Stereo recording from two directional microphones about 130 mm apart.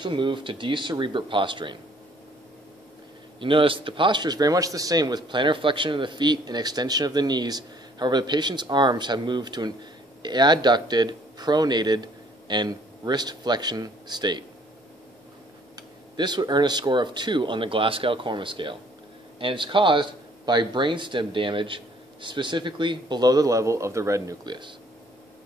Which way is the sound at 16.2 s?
35° right (ahead or behind).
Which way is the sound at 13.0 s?
35° right (ahead or behind).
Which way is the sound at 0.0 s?
40° right (ahead or behind).